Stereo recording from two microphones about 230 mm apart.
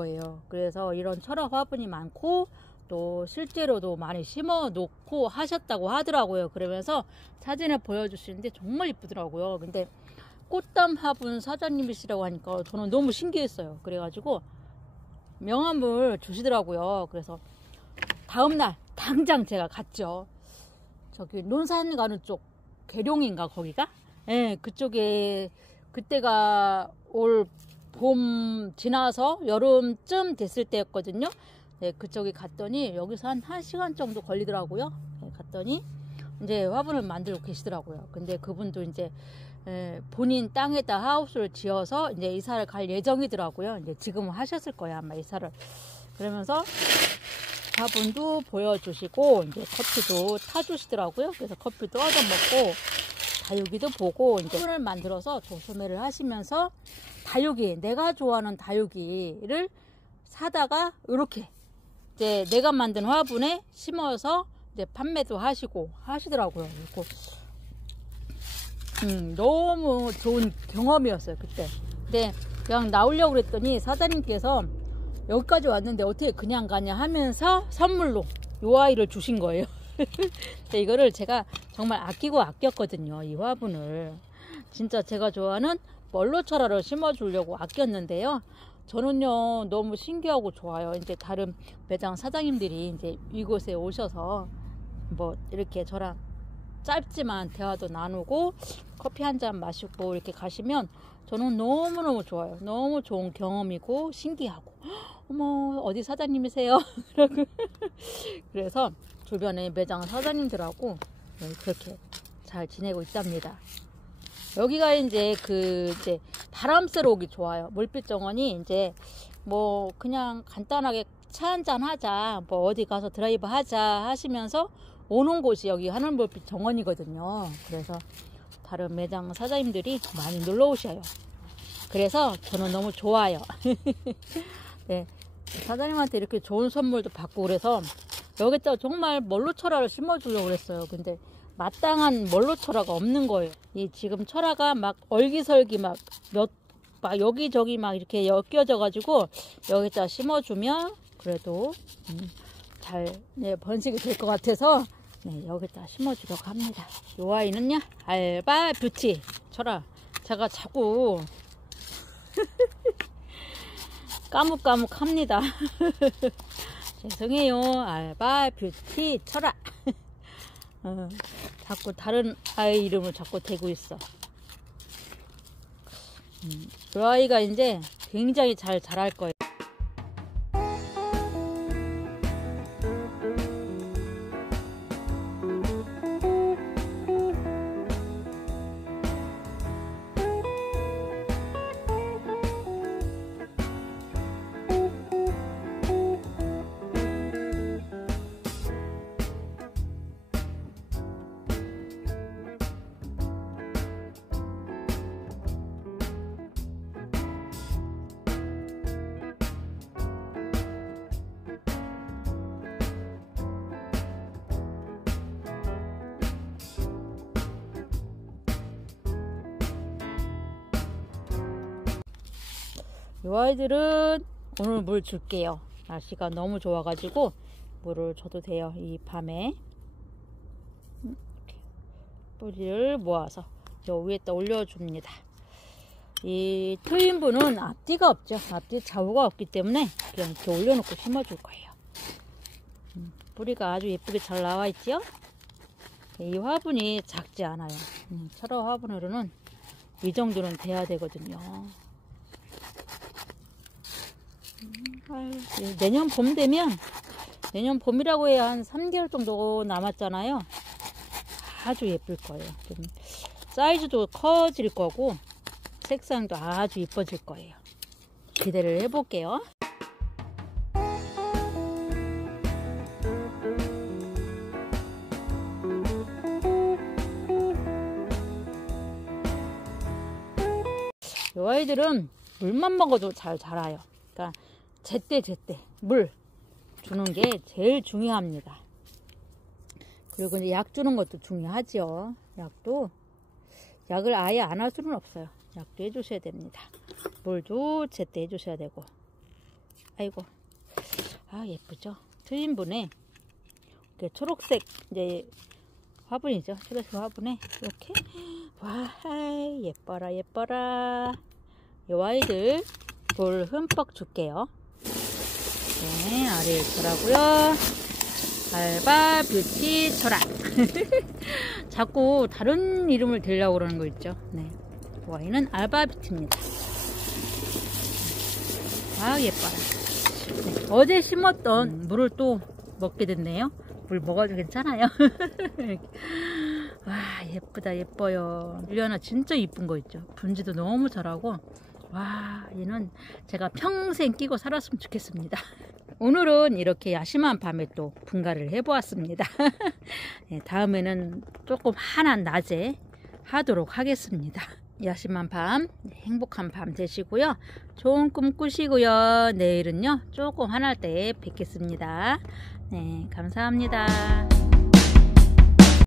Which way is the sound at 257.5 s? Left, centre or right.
Centre.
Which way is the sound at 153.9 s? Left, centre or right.
Left.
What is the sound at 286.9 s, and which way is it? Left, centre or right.
Speech, centre.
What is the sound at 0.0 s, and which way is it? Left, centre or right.
Speech, centre.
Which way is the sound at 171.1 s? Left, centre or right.
Left.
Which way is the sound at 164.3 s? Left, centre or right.
Centre.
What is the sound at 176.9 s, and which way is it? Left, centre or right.
Speech, centre.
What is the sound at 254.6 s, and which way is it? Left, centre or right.
Speech, left.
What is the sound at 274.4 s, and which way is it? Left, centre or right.
Music, centre.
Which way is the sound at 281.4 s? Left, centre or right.
Centre.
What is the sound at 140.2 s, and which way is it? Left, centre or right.
Speech, left.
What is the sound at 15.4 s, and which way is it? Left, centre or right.
A woman's voice, centre.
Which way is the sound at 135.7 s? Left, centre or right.
Centre.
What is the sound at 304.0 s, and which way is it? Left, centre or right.
Speech, centre.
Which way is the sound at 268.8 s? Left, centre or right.
Centre.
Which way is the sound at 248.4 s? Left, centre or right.
Centre.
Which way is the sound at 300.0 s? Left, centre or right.
Centre.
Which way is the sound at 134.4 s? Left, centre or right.
Centre.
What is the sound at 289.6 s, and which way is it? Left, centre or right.
Speech, centre.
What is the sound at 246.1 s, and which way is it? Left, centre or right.
Speech, centre.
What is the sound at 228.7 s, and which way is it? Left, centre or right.
Speech, centre.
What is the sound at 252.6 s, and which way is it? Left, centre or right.
Rub, centre.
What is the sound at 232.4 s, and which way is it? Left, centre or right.
Speech, centre.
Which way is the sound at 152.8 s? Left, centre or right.
Centre.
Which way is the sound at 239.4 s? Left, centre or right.
Centre.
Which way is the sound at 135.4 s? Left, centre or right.
Left.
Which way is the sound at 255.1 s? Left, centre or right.
Centre.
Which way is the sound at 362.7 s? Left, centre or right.
Centre.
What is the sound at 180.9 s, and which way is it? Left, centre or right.
Music, centre.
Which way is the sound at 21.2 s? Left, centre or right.
Centre.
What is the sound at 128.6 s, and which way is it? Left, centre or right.
Speech, centre.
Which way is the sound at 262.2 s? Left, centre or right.
Centre.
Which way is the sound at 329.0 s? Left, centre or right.
Centre.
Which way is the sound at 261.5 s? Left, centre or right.
Centre.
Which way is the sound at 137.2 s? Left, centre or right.
Centre.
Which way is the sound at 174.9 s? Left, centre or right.
Left.